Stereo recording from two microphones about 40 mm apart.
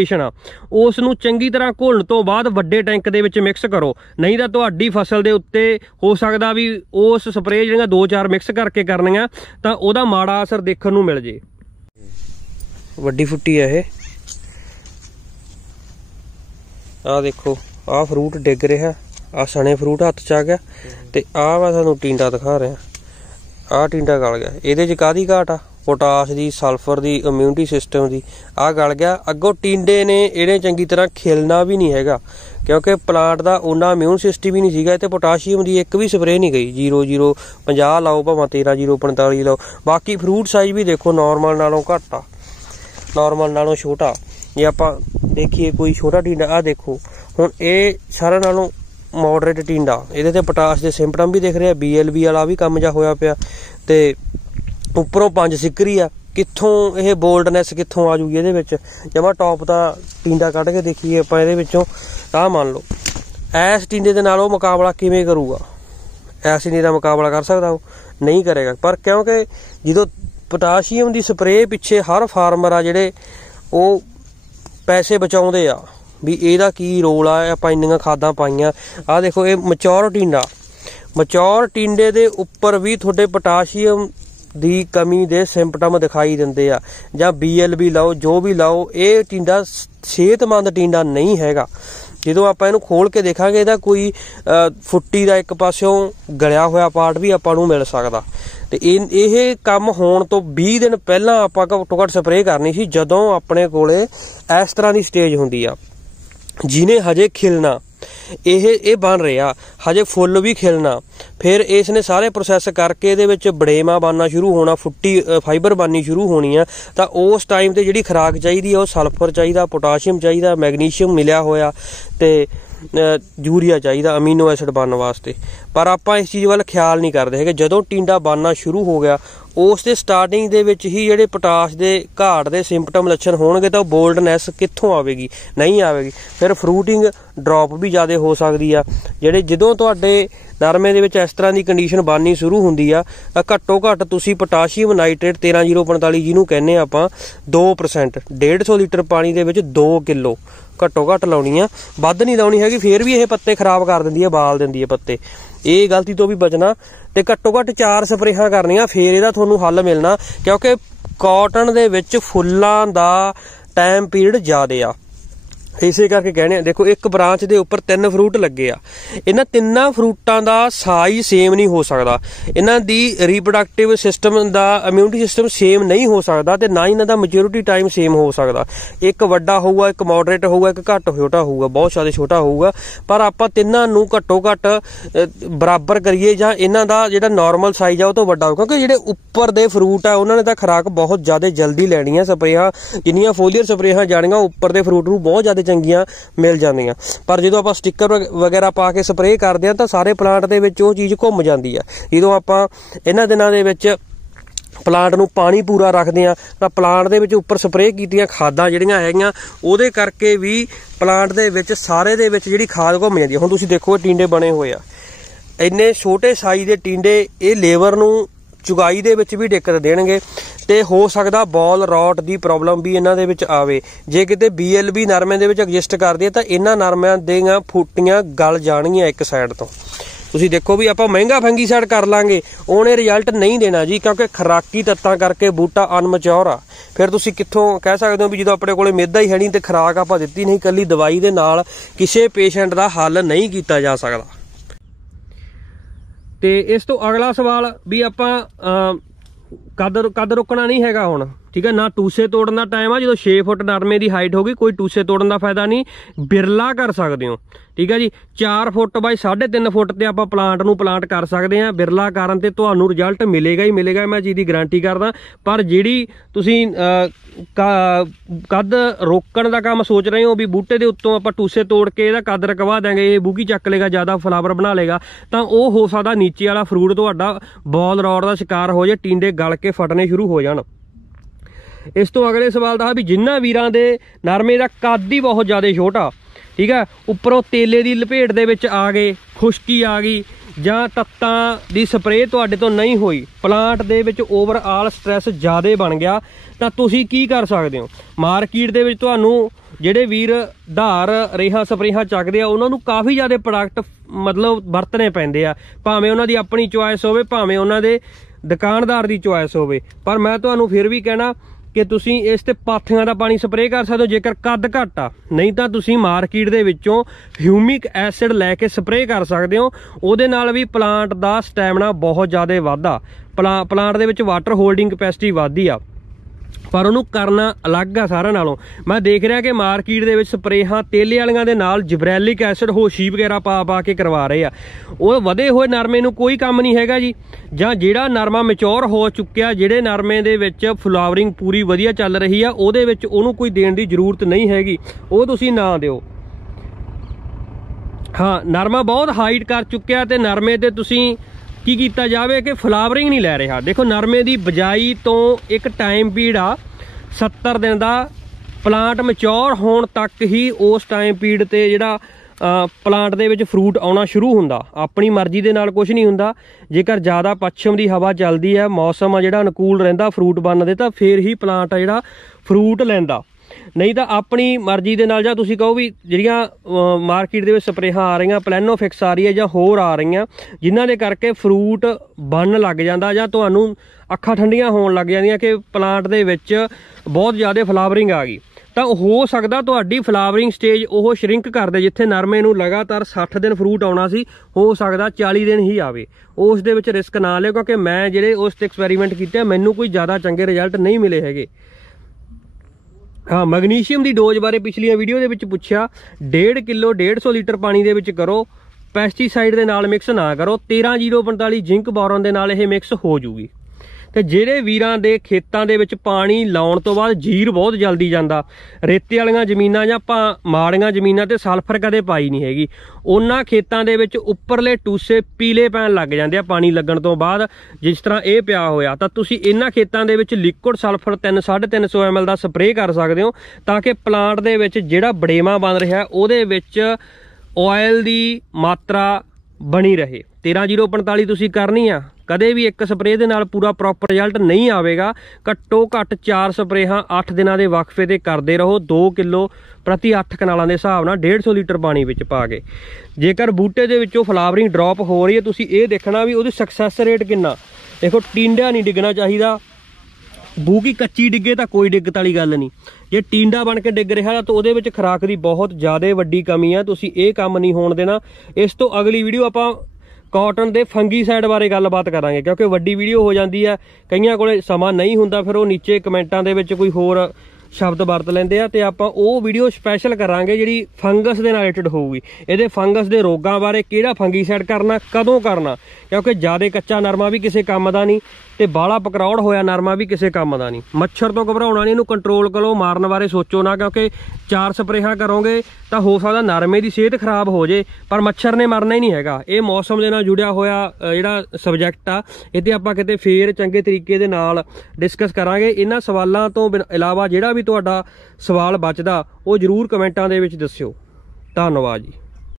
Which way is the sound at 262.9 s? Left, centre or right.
Right.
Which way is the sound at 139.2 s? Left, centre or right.
Left.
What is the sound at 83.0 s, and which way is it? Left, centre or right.
Speech, left.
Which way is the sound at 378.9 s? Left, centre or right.
Right.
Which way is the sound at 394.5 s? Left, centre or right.
Right.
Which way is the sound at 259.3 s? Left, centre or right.
Centre.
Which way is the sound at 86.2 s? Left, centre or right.
Left.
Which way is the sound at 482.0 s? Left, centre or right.
Right.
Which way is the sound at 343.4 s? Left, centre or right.
Right.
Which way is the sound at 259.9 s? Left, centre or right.
Right.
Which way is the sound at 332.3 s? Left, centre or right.
Right.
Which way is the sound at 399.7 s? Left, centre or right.
Right.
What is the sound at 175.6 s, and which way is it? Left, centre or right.
Speech, left.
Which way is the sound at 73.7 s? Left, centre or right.
Left.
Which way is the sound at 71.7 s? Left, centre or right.
Centre.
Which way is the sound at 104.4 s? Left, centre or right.
Left.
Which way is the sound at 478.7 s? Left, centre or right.
Right.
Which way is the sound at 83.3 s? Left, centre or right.
Left.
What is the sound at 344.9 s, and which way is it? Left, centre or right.
Speech, right.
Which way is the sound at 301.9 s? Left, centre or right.
Right.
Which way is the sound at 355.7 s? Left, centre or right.
Right.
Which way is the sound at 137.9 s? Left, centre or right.
Left.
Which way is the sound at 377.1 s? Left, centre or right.
Right.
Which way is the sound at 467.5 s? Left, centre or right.
Centre.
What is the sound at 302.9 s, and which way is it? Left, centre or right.
Speech, right.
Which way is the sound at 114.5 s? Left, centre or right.
Centre.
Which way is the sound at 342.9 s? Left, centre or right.
Right.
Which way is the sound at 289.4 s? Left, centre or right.
Right.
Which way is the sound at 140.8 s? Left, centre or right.
Left.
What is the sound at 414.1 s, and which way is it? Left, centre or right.
Speech, right.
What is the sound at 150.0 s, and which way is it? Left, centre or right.
Speech, left.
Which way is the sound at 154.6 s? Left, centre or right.
Left.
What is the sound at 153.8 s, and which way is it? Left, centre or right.
Speech, left.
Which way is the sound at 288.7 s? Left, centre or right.
Right.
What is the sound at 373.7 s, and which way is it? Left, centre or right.
A man's voice, right.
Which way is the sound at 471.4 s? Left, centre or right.
Right.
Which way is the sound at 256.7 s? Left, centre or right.
Right.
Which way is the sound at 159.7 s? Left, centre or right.
Centre.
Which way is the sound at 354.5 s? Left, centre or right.
Right.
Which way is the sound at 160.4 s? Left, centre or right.
Centre.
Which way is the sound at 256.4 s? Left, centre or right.
Centre.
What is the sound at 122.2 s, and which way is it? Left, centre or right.
Speech, left.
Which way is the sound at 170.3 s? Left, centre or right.
Centre.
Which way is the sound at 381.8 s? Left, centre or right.
Right.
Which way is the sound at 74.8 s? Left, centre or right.
Left.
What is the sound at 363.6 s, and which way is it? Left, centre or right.
Speech, right.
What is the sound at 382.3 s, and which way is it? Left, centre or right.
Speech, right.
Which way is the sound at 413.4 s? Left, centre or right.
Right.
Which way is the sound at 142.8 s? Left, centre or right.
Centre.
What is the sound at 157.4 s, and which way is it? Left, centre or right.
Speech, left.